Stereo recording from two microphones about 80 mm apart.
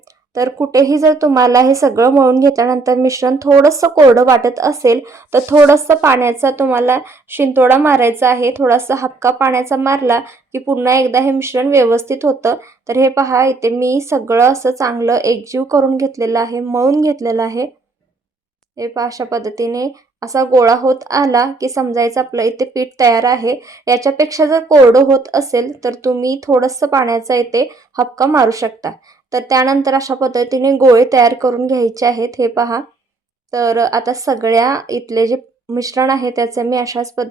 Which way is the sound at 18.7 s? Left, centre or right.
Right.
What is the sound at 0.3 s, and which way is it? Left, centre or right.
Speech, right.